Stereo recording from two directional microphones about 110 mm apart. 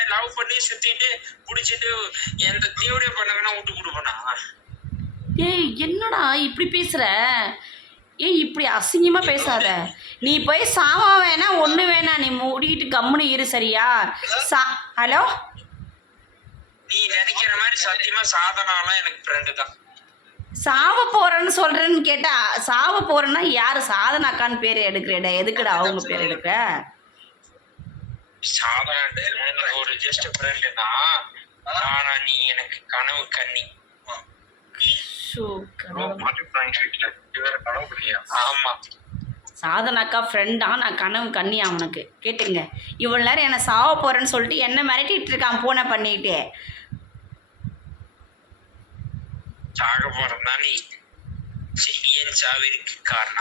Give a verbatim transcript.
Love பண்ணி சுத்திட்டு புடிச்சிட்டு எந்த தேவடைய பண்ணாங்கன்னா விட்டு கொடுப்பனா? ஏய் என்னடா இப்படி பேசுற? ஏய் இப்படி அசிங்கமாக பேசாத. நீ போய் சாமா வேணா ஒன்று வேணா, நீ மூடிட்டு கம்முன்னு இரு சரியா? சா ஹலோ, நீ நினைக்கிற மாதிரி சத்தியமா சாதனாலாம் எனக்கு ஃப்ரெண்டு தான். சாவ போறேன்னு சொல்றேன்னு கேட்டா, சாவ போறேன்னா யாரு? சாதனாக்கான்னு பேர் எடுக்கிறேடா, எதுக்குடா அவங்க பேர் எடுக்கிற? சாதனா எனக்கு ஒரு ஜஸ்ட் ஃப்ரெண்டு தான், ஆனா நீ எனக்கு கனவு கண்ணி. சாதனாக்கா ஃப்ரெண்டா, நான் கனவு கண்ணியா அவனுக்கு? கேட்டுங்க, இவ்வளோ நேரம் என்னை சாவ போறேன்னு சொல்லிட்டு என்ன மிரட்டிட்டு இருக்கான் போன பண்ணிட்டு. சாக போறேன் தான் நீ, என் சாவிற்கு காரணம்.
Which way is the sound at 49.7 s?
50° right (ahead or behind).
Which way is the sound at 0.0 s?
40° right (ahead or behind).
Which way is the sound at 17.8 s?
35° right (ahead or behind).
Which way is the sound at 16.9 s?
35° right (ahead or behind).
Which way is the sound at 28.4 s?
40° right (ahead or behind).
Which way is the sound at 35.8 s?
45° right (ahead or behind).